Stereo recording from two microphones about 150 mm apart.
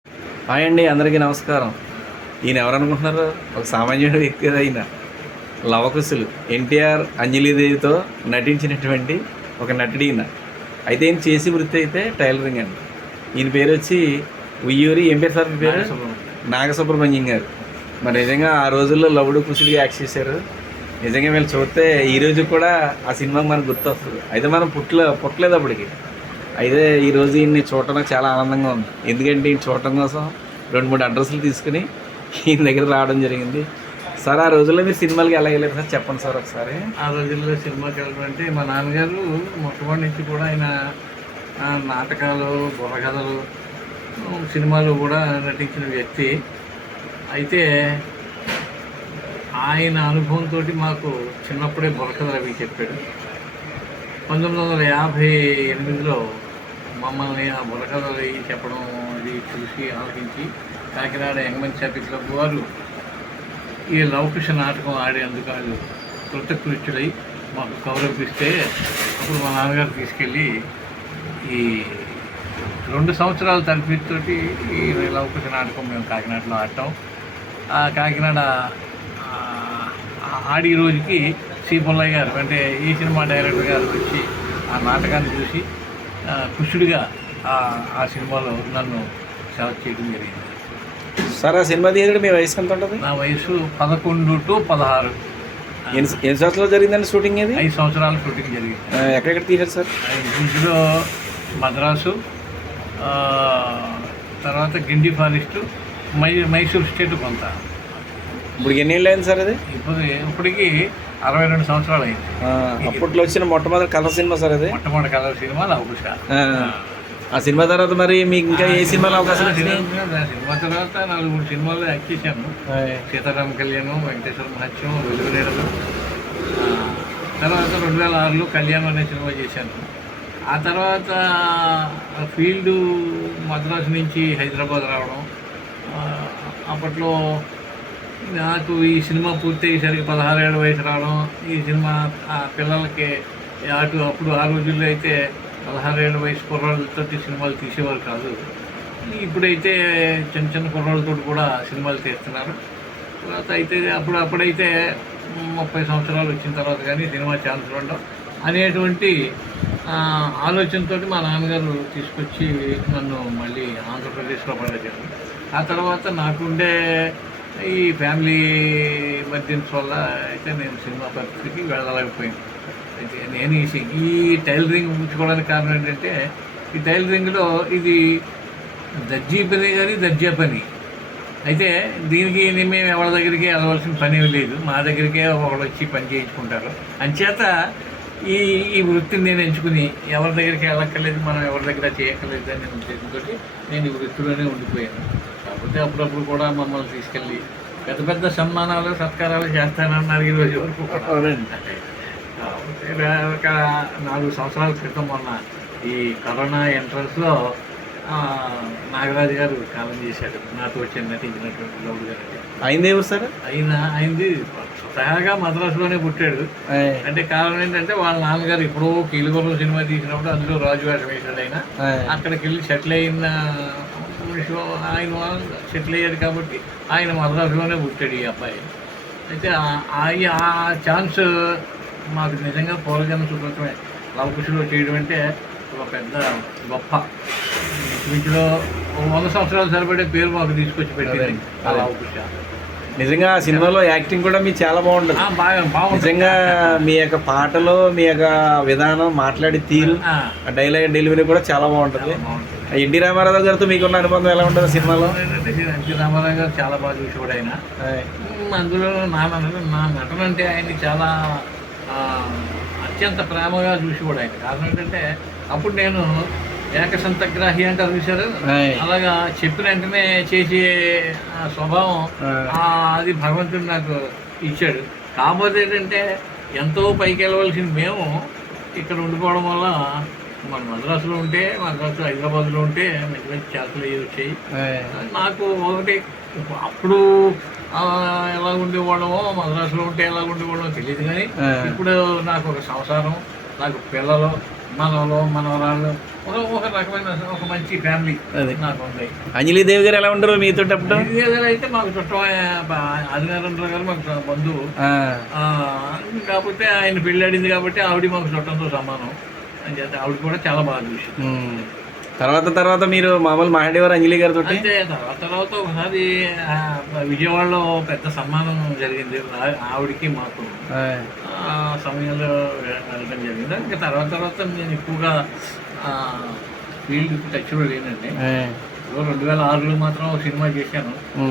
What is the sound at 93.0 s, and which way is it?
A man's voice, 20° right (ahead or behind).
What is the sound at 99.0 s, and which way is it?
Speech, centre (ahead or behind).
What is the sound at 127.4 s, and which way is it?
Speech, 15° right (ahead or behind).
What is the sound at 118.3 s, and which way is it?
Speech, centre (ahead or behind).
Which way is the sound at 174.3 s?
15° right (ahead or behind).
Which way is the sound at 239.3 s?
20° right (ahead or behind).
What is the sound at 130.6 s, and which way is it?
Speech, 20° right (ahead or behind).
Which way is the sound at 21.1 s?
5° right (ahead or behind).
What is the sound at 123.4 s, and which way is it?
Speech, 15° right (ahead or behind).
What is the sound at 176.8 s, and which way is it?
A man's voice, 20° right (ahead or behind).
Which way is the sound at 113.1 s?
Centre (ahead or behind).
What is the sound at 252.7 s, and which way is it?
Speech, centre (ahead or behind).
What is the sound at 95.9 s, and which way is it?
Speech, centre (ahead or behind).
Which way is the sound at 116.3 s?
5° right (ahead or behind).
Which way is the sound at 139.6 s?
15° right (ahead or behind).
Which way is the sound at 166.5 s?
10° right (ahead or behind).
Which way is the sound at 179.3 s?
20° right (ahead or behind).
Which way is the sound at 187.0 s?
15° right (ahead or behind).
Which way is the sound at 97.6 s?
15° right (ahead or behind).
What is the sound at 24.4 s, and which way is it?
Speech, centre (ahead or behind).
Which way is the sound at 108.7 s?
Centre (ahead or behind).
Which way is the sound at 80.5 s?
10° right (ahead or behind).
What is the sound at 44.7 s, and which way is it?
Speech, 25° right (ahead or behind).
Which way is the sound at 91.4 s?
Centre (ahead or behind).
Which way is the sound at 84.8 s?
15° right (ahead or behind).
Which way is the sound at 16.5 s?
Centre (ahead or behind).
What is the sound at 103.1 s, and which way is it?
Speech, 15° right (ahead or behind).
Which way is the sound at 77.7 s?
15° right (ahead or behind).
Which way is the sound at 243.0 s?
5° right (ahead or behind).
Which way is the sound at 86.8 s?
15° right (ahead or behind).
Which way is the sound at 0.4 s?
5° right (ahead or behind).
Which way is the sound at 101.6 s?
15° right (ahead or behind).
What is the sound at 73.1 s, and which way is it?
Speech, 5° right (ahead or behind).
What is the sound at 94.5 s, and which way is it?
Speech, 20° right (ahead or behind).